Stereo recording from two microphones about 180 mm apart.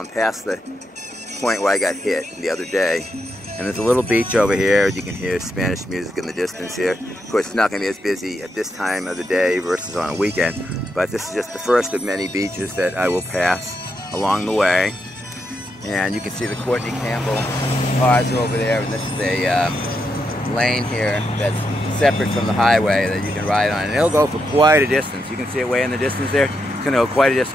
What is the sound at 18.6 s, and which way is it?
Speech, 5° left (ahead or behind).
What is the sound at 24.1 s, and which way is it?
Speech, 15° right (ahead or behind).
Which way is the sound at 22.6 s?
Centre (ahead or behind).